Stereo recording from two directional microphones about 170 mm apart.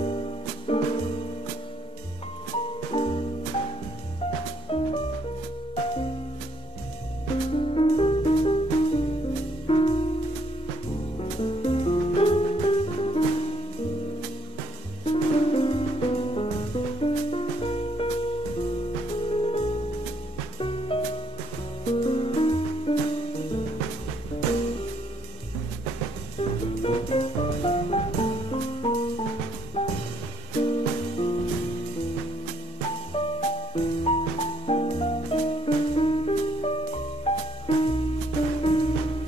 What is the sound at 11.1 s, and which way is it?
Music, 35° left (ahead or behind).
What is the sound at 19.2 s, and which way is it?
Music, 35° left (ahead or behind).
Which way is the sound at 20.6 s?
30° left (ahead or behind).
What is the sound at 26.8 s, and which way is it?
Music, 35° left (ahead or behind).